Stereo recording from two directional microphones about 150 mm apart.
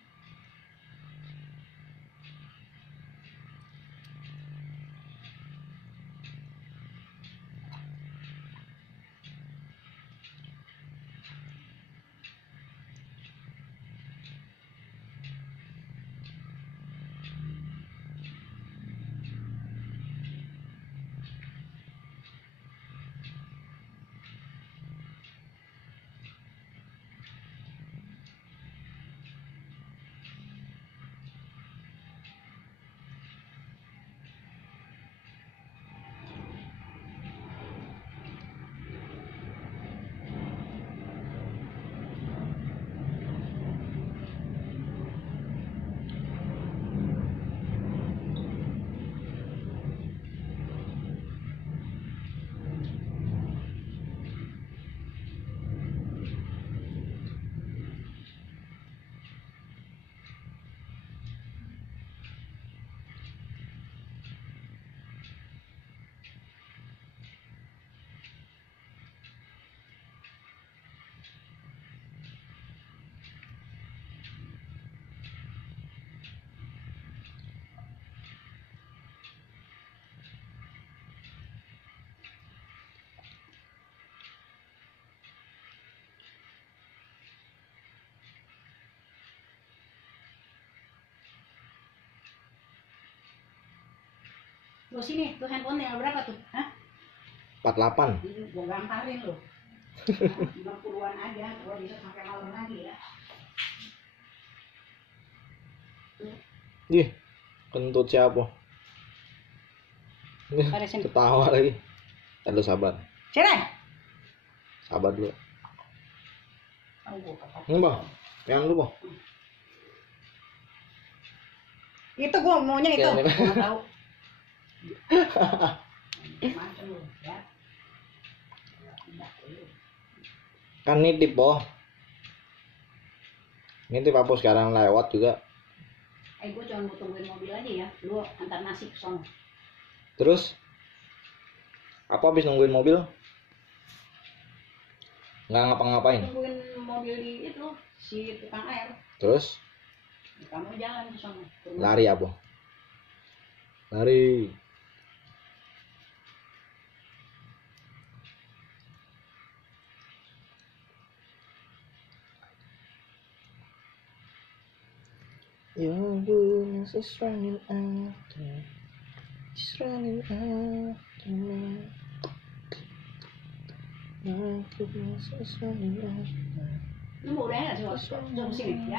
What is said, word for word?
Lo sini, tuh handphone yang berapa tuh? Hah? empat puluh delapan. Gua gamparin lo. lima puluhan aja, kalau bisa sampai malam lagi ya. Ih, kentut siapa? Ketawa lagi. Lalu sabar. Cerai. Sabar dulu. Enggak, yang lu boh. Itu gua maunya itu. Gua tahu. Kan nitip boh, nitip apa sekarang lewat juga. Eh gue cuma mau tungguin mobil aja ya, lu antar nasi ke sono. Terus apa habis nungguin mobil? Nggak ngapa-ngapain? Nungguin mobil di itu si tukang air. Terus? Kamu jalan ke sono. Lari apa? Lari. Your goodness is running after, it's running after me. My goodness is running after. Nó màu đen là gì? Dùng xịn ya.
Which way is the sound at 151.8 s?
90° right.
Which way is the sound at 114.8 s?
90° right.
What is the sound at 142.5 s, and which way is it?
Speech, 65° right (ahead or behind).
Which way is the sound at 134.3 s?
90° right.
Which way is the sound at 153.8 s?
90° right.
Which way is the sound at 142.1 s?
75° right (ahead or behind).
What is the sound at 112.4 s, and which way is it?
Speech, 90° right.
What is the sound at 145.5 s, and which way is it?
Speech, 90° right.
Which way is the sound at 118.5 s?
90° right.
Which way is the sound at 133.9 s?
90° right.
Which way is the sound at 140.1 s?
90° right.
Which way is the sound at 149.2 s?
85° right.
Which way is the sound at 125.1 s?
90° right.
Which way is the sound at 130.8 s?
90° right.